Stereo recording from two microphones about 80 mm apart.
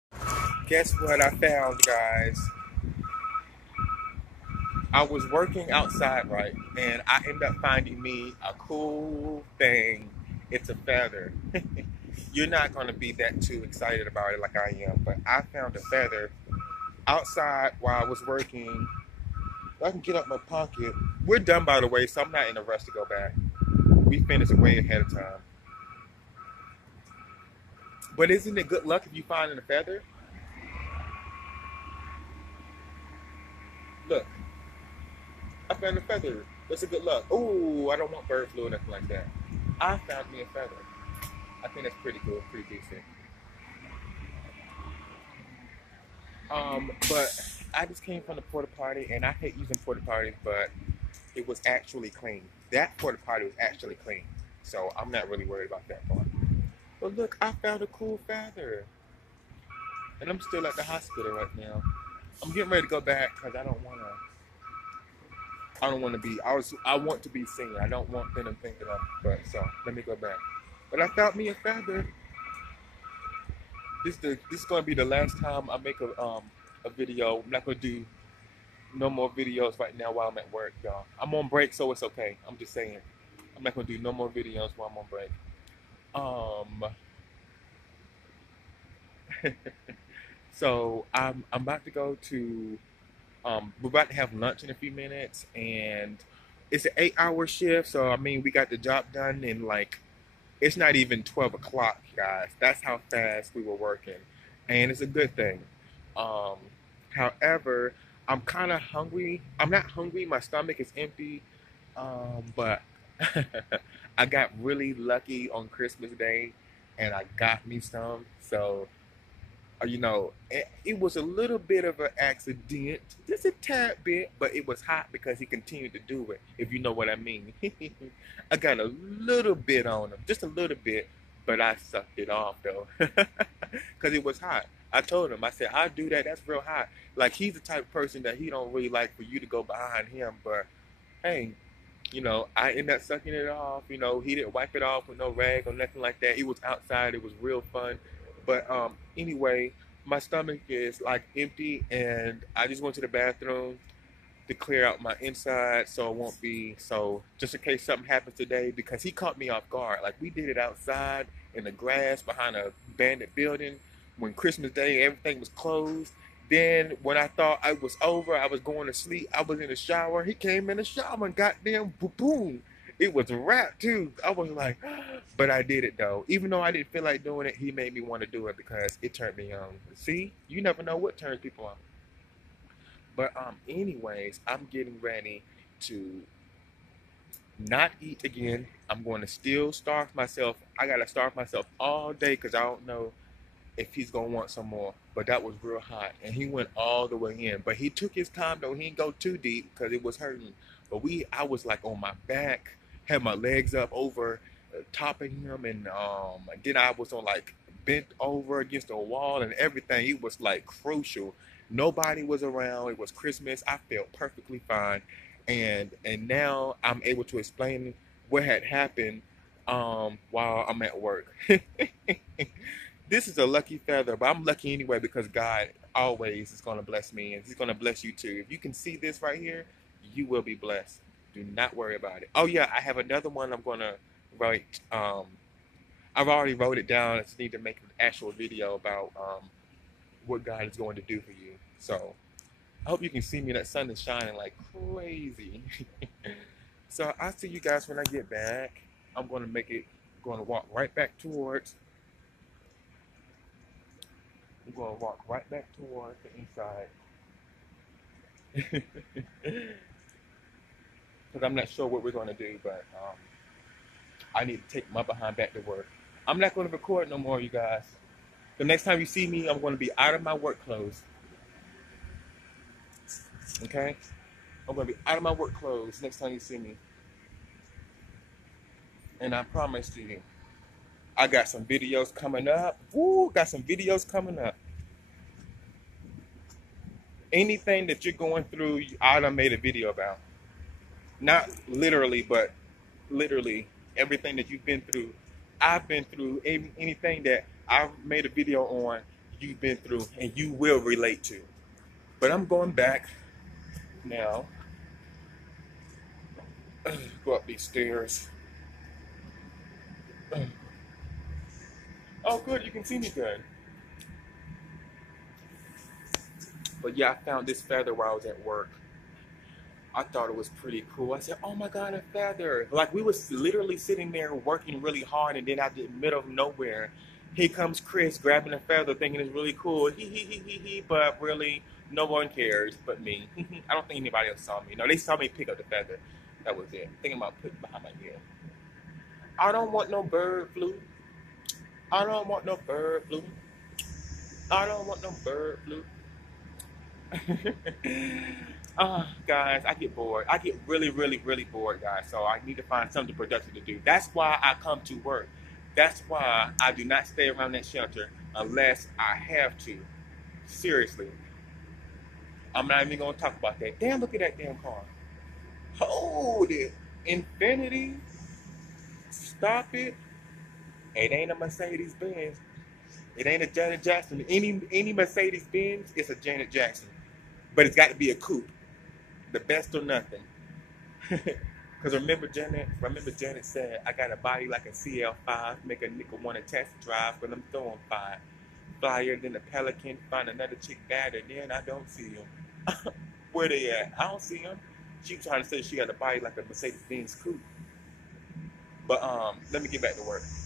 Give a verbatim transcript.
Guess what I found, guys? I was working outside, right? And I ended up finding me a cool thing. It's a feather. You're not going to be that too excited about it like I am, but I found a feather outside while I was working. I can get up my pocket. We're done, by the way, so I'm not in a rush to go back. We finished way ahead of time. But isn't it good luck if you find a feather? Look. I found a feather. That's a good luck. Oh, I don't want bird flu or nothing like that. I found me a feather. I think that's pretty good, pretty decent. Um, but I just came from the porta potty, and I hate using porta potties, but it was actually clean. That porta potty was actually clean, so I'm not really worried about that part. But look, I found a cool feather, and I'm still at the hospital right now. I'm getting ready to go back because I don't want to. I don't want to be. I was. I want to be seen. I don't want them to think that I'm. But so let me go back. But I found me a feather. This the. This is going to be the last time I make a um a video. I'm not going to do no more videos right now while I'm at work, y'all. I'm on break, so it's okay. I'm just saying. I'm not going to do no more videos while I'm on break. Um. So I'm. I'm about to go to. Um, we're about to have lunch in a few minutes, and it's an eight-hour shift, so I mean, we got the job done in like, it's not even twelve o'clock, guys. That's how fast we were working, and it's a good thing. Um, however, I'm kind of hungry. I'm not hungry. My stomach is empty, um, but I got really lucky on Christmas Day, and I got me some, so... You know, it, it was a little bit of an accident, just a tad bit, but it was hot because he continued to do it, if you know what I mean. I got a little bit on him, just a little bit, but I sucked it off, though, because it was hot. I told him, I said, I'll do that, that's real hot. Like, he's the type of person that he don't really like for you to go behind him, but, hey, you know, I ended up sucking it off. You know, he didn't wipe it off with no rag or nothing like that. It was outside, it was real fun. But um, anyway, my stomach is like empty, and I just went to the bathroom to clear out my inside so it won't be, so just in case something happens today, because he caught me off guard. Like, we did it outside in the grass behind a abandoned building when Christmas Day, everything was closed. Then when I thought I was over, I was going to sleep, I was in the shower. He came in the shower and goddamn boom. It was a wrap too. I was like, but I did it though. Even though I didn't feel like doing it, he made me want to do it because it turned me on. See, you never know what turns people on. But um, anyways, I'm getting ready to not eat again. I'm going to still starve myself. I gotta starve myself all day because I don't know if he's gonna want some more. But that was real hot, and he went all the way in. But he took his time though. He didn't go too deep because it was hurting. But we, I was like on my back. Had my legs up over uh, top of him, and um, then I was on like bent over against the wall and everything. It was like crucial. Nobody was around. It was Christmas. I felt perfectly fine. And and now I'm able to explain what had happened um, while I'm at work. This is a lucky feather, but I'm lucky anyway because God always is going to bless me, and He's going to bless you too. If you can see this right here, you will be blessed. Do not worry about it. Oh yeah, I have another one I'm going to write. Um, I've already wrote it down. I just need to make an actual video about um, what God is going to do for you. So I hope you can see me. That sun is shining like crazy. So I'll see you guys when I get back. I'm going to make it, going to walk right back towards, I'm going to walk right back towards the inside. Because I'm not sure what we're going to do, but um, I need to take my behind back to work. I'm not going to record no more, you guys. The next time you see me, I'm going to be out of my work clothes. Okay? I'm going to be out of my work clothes next time you see me. And I promise to you, I got some videos coming up. Woo, got some videos coming up. Anything that you're going through, I done made a video about. Not literally, but literally everything that you've been through. I've been through. Anything that I've made a video on, you've been through, and you will relate to. But I'm going back now. Go up these stairs. Oh, good. You can see me good. But yeah, I found this feather while I was at work. I thought it was pretty cool. I said, oh my God, a feather. Like we was literally sitting there working really hard, and then out the middle of nowhere, here comes Chris grabbing a feather thinking it's really cool. He, he, he, he, he, but really no one cares but me. I don't think anybody else saw me. No, they saw me pick up the feather. That was it. Thinking about putting it behind my ear. I don't want no bird flu. I don't want no bird flu. I don't want no bird flu. uh, guys, I get bored. I get really, really, really bored, guys. So I need to find something productive to do. That's why I come to work. That's why I do not stay around that shelter unless I have to. Seriously. I'm not even going to talk about that. Damn, look at that damn car. Hold it. Infinity. Stop it. It ain't a Mercedes Benz. It ain't a Janet Jackson. Any any Mercedes Benz, it's a Janet Jackson. But it's got to be a coupe. The best or nothing. Because remember Janet, remember Janet said, I got a body like a C L five, make a nigga want to test drive, but I'm throwing five. Flyer than a Pelican, find another chick badder, then I don't see them. Where they at? I don't see them. She was trying to say she got a body like a Mercedes Benz coupe. But um, let me get back to work.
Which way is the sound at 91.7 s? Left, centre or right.
Left.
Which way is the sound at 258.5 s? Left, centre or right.
Centre.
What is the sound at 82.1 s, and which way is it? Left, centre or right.
Speech, left.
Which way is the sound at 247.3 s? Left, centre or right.
Centre.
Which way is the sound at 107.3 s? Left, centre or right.
Left.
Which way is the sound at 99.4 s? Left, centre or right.
Centre.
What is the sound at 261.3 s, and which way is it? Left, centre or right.
A man's voice, centre.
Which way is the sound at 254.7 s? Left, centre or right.
Left.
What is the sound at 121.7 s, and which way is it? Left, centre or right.
Speech, left.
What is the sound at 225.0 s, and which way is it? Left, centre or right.
Speech, left.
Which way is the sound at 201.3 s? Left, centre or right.
Centre.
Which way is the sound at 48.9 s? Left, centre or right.
Left.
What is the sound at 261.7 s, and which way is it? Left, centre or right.
Speech, left.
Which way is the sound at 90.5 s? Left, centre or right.
Centre.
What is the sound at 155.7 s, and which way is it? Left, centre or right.
Speech, centre.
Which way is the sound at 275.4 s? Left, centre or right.
Left.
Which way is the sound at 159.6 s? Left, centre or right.
Left.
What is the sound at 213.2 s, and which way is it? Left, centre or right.
Speech, centre.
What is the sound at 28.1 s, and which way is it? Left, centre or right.
Speech, centre.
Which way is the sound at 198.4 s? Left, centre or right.
Centre.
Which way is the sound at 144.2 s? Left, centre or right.
Centre.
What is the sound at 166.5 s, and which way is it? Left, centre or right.
Speech, centre.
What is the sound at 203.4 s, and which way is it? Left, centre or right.
Speech, centre.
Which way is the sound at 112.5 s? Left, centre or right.
Centre.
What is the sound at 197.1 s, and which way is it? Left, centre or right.
Speech, left.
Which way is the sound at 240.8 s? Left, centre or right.
Centre.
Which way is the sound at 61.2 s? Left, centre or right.
Centre.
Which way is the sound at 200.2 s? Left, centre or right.
Left.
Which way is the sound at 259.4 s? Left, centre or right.
Centre.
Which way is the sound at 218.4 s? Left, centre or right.
Centre.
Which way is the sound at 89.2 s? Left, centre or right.
Centre.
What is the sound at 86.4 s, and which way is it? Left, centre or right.
Speech, centre.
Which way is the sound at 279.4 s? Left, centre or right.
Centre.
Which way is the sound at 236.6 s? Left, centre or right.
Centre.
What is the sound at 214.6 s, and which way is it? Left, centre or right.
Speech, left.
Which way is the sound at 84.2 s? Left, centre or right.
Centre.